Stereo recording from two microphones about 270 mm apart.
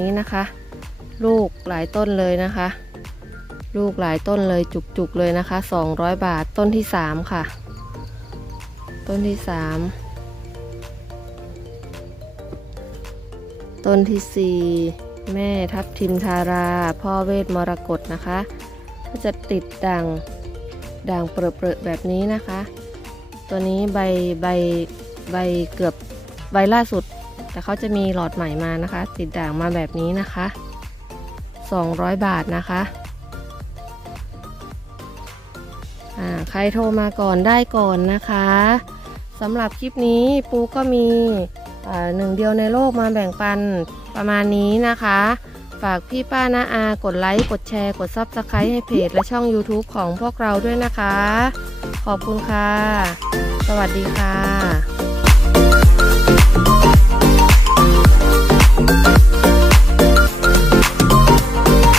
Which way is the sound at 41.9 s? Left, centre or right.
Centre.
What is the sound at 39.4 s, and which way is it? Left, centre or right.
Speech, centre.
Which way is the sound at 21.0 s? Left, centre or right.
Centre.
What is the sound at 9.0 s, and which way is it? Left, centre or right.
Speech, centre.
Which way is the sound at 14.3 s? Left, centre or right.
Right.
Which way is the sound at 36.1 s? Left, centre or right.
Centre.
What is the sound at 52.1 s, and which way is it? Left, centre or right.
Music, centre.